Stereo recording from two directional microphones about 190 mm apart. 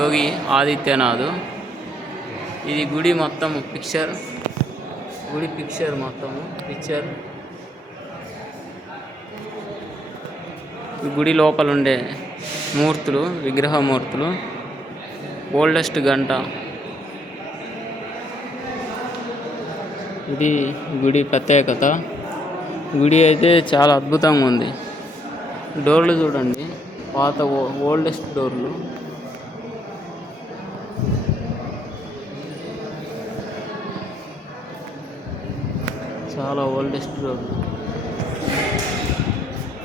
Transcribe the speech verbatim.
యోగి ఆదిత్యనాథ్. ఇది గుడి మొత్తం పిక్చర్, గుడి పిక్చర్ మొత్తము పిక్చర్ గుడి లోపల ఉండే మూర్తులు, విగ్రహమూర్తులు. ఓల్డెస్ట్ గంట. ఇది గుడి ప్రత్యేకత. గుడి అయితే చాలా అద్భుతంగా ఉంది. డోర్లు చూడండి, పాత ఓల్డెస్ట్ డోర్లు. చాలా ఓల్డెస్ట్ డోర్లు.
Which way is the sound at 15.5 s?
Centre (ahead or behind).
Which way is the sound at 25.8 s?
5° left (ahead or behind).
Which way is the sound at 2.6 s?
Centre (ahead or behind).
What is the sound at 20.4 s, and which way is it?
A man's voice, 40° left (ahead or behind).